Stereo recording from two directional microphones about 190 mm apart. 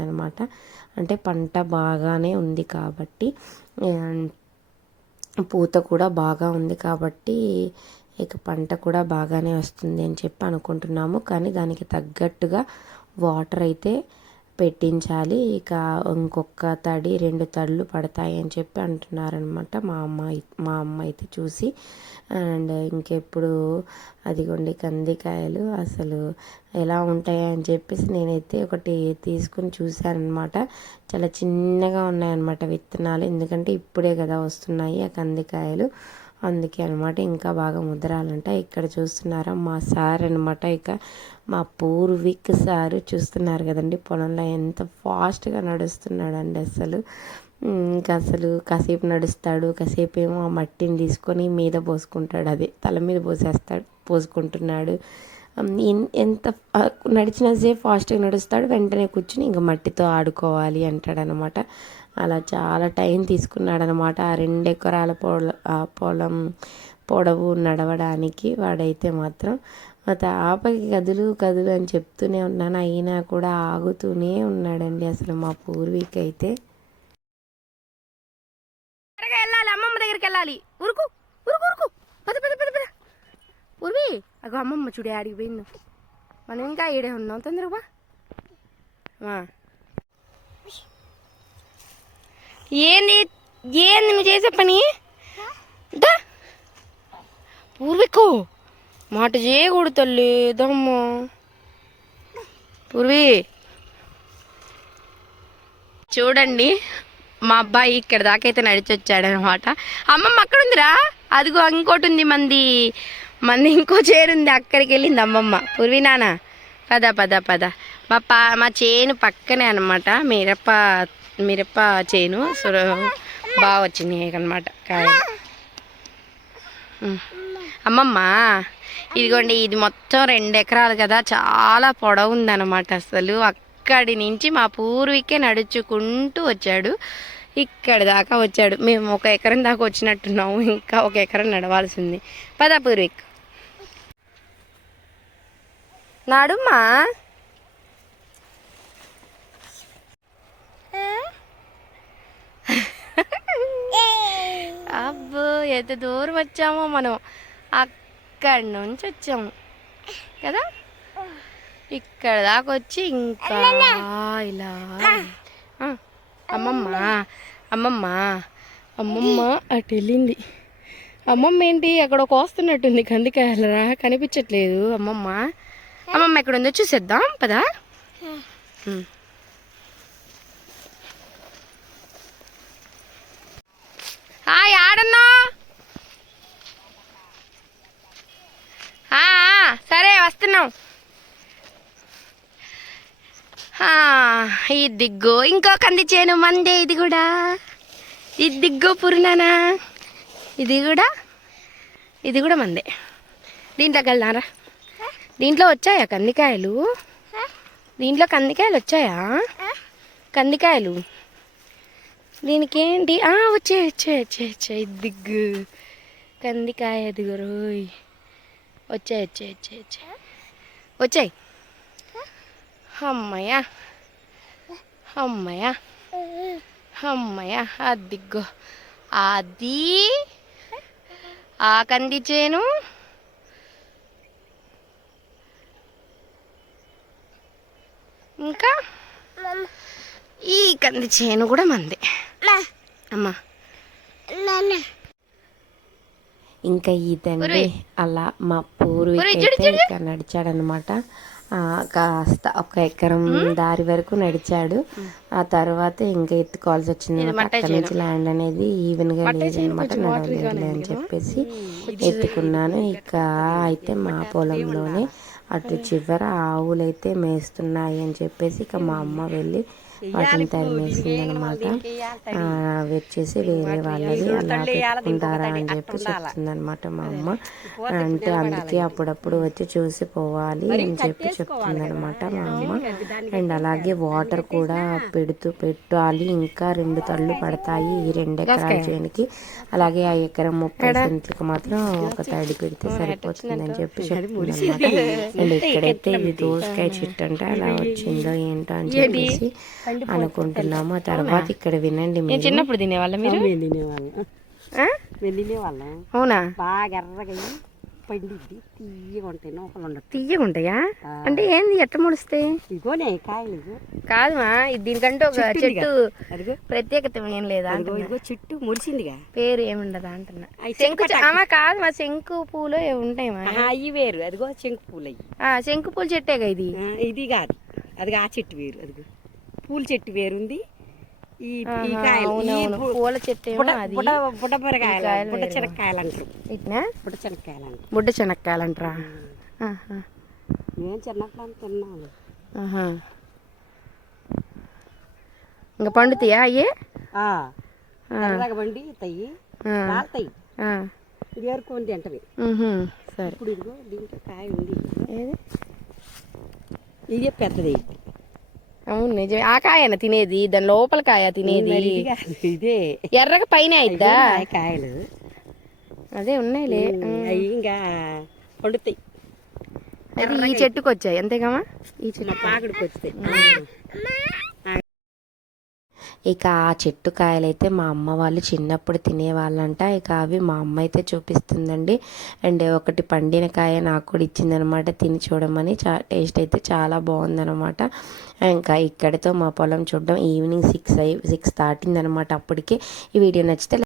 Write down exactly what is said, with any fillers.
అనమాట. అంటే పంట బాగానే ఉంది కాబట్టి, పూత కూడా బాగా ఉంది కాబట్టి ఇక పంట కూడా బాగానే వస్తుంది అని చెప్పి అనుకుంటున్నాము. కానీ దానికి తగ్గట్టుగా వాటర్ అయితే పెట్టించాలి. ఇక ఇంకొక తడి రెండు తడులు పడతాయి అని చెప్పి అంటున్నారనమాట మా అమ్మ మా అమ్మ అయితే చూసి. అండ్ ఇంకెప్పుడు అదిగోండి కందికాయలు అసలు ఎలా ఉంటాయి అని చెప్పేసి నేనైతే ఒకటి తీసుకుని చూశానమాట. చాలా చిన్నగా ఉన్నాయన్నమాట విత్తనాలు, ఎందుకంటే ఇప్పుడే కదా వస్తున్నాయి ఆ కందికాయలు, అందుకే అనమాట. ఇంకా బాగా ముద్రాలంట. ఇక్కడ చూస్తున్నారా మా సార్ అనమాట, ఇక మా పూర్వీక్ సారు చూస్తున్నారు కదండి పొలంలో ఎంత ఫాస్ట్గా నడుస్తున్నాడండి. అసలు ఇంకా అసలు కాసేపు నడుస్తాడు, కాసేపు ఏమో ఆ మట్టిని తీసుకొని మీద పోసుకుంటాడు, అదే తల మీద పోసేస్తాడు పోసుకుంటున్నాడు. ఎంత నడిచినసేపు ఫాస్ట్గా నడుస్తాడు, వెంటనే కూర్చుని ఇంకా మట్టితో ఆడుకోవాలి అంటాడనమాట. అలా చాలా టైం తీసుకున్నాడు అనమాట ఆ రెండు ఎకరాల పొల పొలం పొడవు నడవడానికి. వాడైతే మాత్రం అయితే ఆపకి కదులు కదులు అని చెప్తూనే ఉన్నాను, అయినా కూడా ఆగుతూనే ఉన్నాడండి అసలు మా పూర్వీక్ అయితే. వెళ్ళాలి అమ్మమ్మ దగ్గరికి వెళ్ళాలి, ఉరుకు ఉరుకు ఉరుకు పద పద పద పద ఉరివి. అగో అమ్మమ్మ చూడే ఆడికి పోయింది, మనం ఇంకా ఈడే ఉన్నాం, తొందరగా బా. ఏంది ఏంది నువ్వు చేసే పని? పూర్వీకు మాట చేయకూడదు తల్లి, దమ్మ పూర్వీ. చూడండి మా అబ్బాయి ఇక్కడ దాకైతే నడిచొచ్చాడనమాట. అమ్మమ్మ అక్కడ ఉందిరా, అదిగో ఇంకోటి ఉంది మంది మంది ఇంకో చేరుంది, అక్కడికి వెళ్ళింది అమ్మమ్మ. పూర్వీ నాన్న పద పద పద. మా పా మా చేను పక్కనే అనమాట, మిరప మిరప చేను. సో బాగా వచ్చినాయి అనమాట కాయలు. అమ్మమ్మ ఇదిగోండి, ఇది మొత్తం రెండు ఎకరాలు కదా, చాలా పొడవు ఉందన్నమాట. అసలు అక్కడి నుంచి మా పూర్వీకే నడుచుకుంటూ వచ్చాడు, ఇక్కడ దాకా వచ్చాడు. మేము ఒక ఎకరం దాకా వచ్చినట్టున్నాము, ఇంకా ఒక ఎకరం నడవాల్సింది. పద పూర్వీక్ నాడుమ్మా. అబ్బో ఎంత దూరం వచ్చామో మనం, అక్కడి నుంచి వచ్చాము కదా, ఇక్కడ దాకా వచ్చి ఇంకా ఇలా. అమ్మమ్మ అమ్మమ్మ అమ్మమ్మ అటు వెళ్ళింది. అమ్మమ్మ ఏంటి అక్కడ కోస్తున్నట్టుంది కందికాయలరా, కనిపించట్లేదు అమ్మమ్మ. అమ్మమ్మ ఎక్కడ ఉందో చూసేద్దాం పదా. ఆడన్నా సరే వస్తున్నాం. ఇదిగో ఇంకో కంది చేను మందే, ఇది కూడా ఇదిగో పురునానా, ఇది కూడా ఇది కూడా మందే. దీంట్లోకి వెళ్దారా, దీంట్లో వచ్చాయా కందికాయలు? దీంట్లో కందికాయలు వచ్చాయా? కందికాయలు దీనికి ఏంటి వచ్చే వచ్చే వచ్చే వచ్చే దిగ్గు కందికాయ దిగురు వచ్చాయి వచ్చాయి వచ్చాయి వచ్చాయి వచ్చాయి అమ్మయ్యా అమ్మయ్యా అమ్మయ్యా ఆ దిగ్గు అది ఆ కంది చేను ఇంకా ఈ కంది చేను కూడా మందే అమ్మా. ఇంకా ఇదండి అలా మా పూర్వీకుడు ఇక నడిచాడనమాట. కాస్త ఒక ఎకరం దారి వరకు నడిచాడు. ఆ తర్వాత ఇంకా ఎత్తుకోవాల్సి వచ్చింది. అక్కడి నుంచి ల్యాండ్ అనేది ఈవెన్గా లేదనమాట, నడవలేదు అని చెప్పేసి ఎత్తుకున్నాను. ఇక అయితే మా పొలంలోనే అటు చివర ఆవులు అయితే మేస్తున్నాయి అని చెప్పేసి ఇక మా అమ్మ వెళ్ళి వాటిని తరిమేసింది అనమాట. వచ్చేసి వేరే వాళ్ళది అలా పెట్టుకుంటారా అని చెప్పి చెప్తుంది అనమాట మా అమ్మ. అంటే అందుకే అప్పుడప్పుడు వచ్చి చూసి పోవాలి అని చెప్పి చెప్తుంది అనమాట మా అమ్మ. అండ్ అలాగే వాటర్ కూడా పెడుతూ పెట్టాలి. ఇంకా రెండు తళ్ళు పడతాయి ఈ రెండు ఎకరాల చేనికి. అలాగే ఆ ఎకరం ముప్పై సెంట్లకు మాత్రం ఒక తడి పెడితే సరిపోతుంది అని చెప్పి చెప్తుంది అనమాట. అండ్ ఇక్కడైతే ఇది దోసకాయ చెట్టు అంటే అలా వచ్చిందో ఏంటో అని చెప్పేసి అనుకుంటున్నాము. ఆ తర్వాత ఇక్కడ వినండి, మీరు చిన్నప్పుడు తినేవాళ్ళ మీరు తినేవాళ్ళం అవునా? బాగా ఎర్రగా పండిద్ది, తీయగా ఉంటాయి, నూకలు తీయగా ఉంటాయా? అంటే ఏంది ఎట్లా ముడుస్తాయి? ఇగోనే కాయలు కాదుమా, దీనికంటే ఒక చెట్టు ప్రత్యేకత ఏం లేదా? చెట్టు ముడిసిందిగా, పేరు ఏముండదా అంటున్నా. శంకు అమ్మా కాదు మా శంకు పూలు ఉంటాయి మా, అవి వేరు. అదిగో శంకు పూలు, అవి శంకు పూల చెట్టేగా ఇది. ఇది కాదు, అది ఆ చెట్టు వేరు. అదిగో పూల చెట్టు వేరుంది, ఈ పూల చెట్టు బుడ్డ బుర్రకాయలు బుడ్డ చెనక్కాయలు అంటారు. ఇట్లా బుడ్డ చెనక్కాయలు అంటారు. బుడ్డ చెనక్కాయలు అంటారా? నేను చిన్నప్పుడు అంత తిన్నాను. ఇంకా పండుతాయా అయ్యే? పండి తయ్యి రాలుతాయి, ఏరుకోండి అంటవి. సరే ఇప్పుడు ఇదిగో దీంట్లో కాయ ఉంది, ఇదే పెద్దది. అవును నిజమే. ఆ కాయన తినేది, దాని లోపల కాయ తినేది ఇదే. ఎర్రగా పైన అయిద్దా కాయలు? అదే ఉన్నాయిలే, ఇంకా పండుతాయి. అది ఈ చెట్టుకు వచ్చాయి అంతేగామా? ఈ చెట్టు పాకుడికి వచ్చాయి. ఇక ఆ చెట్టు కాయలైతే మా అమ్మ వాళ్ళు చిన్నప్పుడు తినేవాళ్ళంట. ఇక అవి మా అమ్మ అయితే చూపిస్తుందండి. అండ్ ఒకటి పండిన కాయ నాకు కూడా ఇచ్చిందనమాట తిని చూడమని. చా టేస్ట్ అయితే చాలా బాగుందనమాట. ఇంకా ఇక్కడితో మా పొలం చూడడం ఈవినింగ్ సిక్స్ అయి సిక్స్ దాటిందనమాట. అప్పటికే ఈ వీడియో నచ్చితే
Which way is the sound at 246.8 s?
35° right (ahead or behind).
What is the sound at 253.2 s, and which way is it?
Speech, 5° right (ahead or behind).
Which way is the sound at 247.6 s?
35° right (ahead or behind).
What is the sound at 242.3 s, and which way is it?
Speech, 25° left (ahead or behind).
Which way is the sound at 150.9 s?
15° left (ahead or behind).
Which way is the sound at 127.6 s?
10° left (ahead or behind).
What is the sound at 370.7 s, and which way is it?
Speech, 10° left (ahead or behind).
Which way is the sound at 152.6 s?
Centre (ahead or behind).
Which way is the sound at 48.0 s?
20° right (ahead or behind).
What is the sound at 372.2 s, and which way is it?
Speech, 75° left (ahead or behind).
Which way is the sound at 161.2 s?
20° right (ahead or behind).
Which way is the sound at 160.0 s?
Centre (ahead or behind).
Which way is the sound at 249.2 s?
5° left (ahead or behind).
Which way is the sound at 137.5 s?
30° left (ahead or behind).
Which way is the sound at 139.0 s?
10° left (ahead or behind).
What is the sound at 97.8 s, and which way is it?
A woman's voice, 5° left (ahead or behind).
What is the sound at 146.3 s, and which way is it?
Speech, 10° left (ahead or behind).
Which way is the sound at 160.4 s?
10° right (ahead or behind).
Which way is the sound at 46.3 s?
20° right (ahead or behind).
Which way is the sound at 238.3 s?
5° left (ahead or behind).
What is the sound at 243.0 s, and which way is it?
Speech, 5° left (ahead or behind).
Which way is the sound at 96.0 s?
5° left (ahead or behind).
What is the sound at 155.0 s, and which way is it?
A woman's voice, centre (ahead or behind).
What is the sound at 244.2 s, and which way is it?
A child's voice, 30° left (ahead or behind).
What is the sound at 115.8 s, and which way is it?
A child's voice, 10° left (ahead or behind).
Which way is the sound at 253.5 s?
20° right (ahead or behind).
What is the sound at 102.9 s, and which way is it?
A woman's voice, 10° left (ahead or behind).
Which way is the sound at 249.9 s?
25° right (ahead or behind).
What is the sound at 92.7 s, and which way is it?
Speech, 5° left (ahead or behind).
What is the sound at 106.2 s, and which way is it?
A woman's voice, 5° left (ahead or behind).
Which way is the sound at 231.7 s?
5° left (ahead or behind).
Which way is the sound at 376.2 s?
40° right (ahead or behind).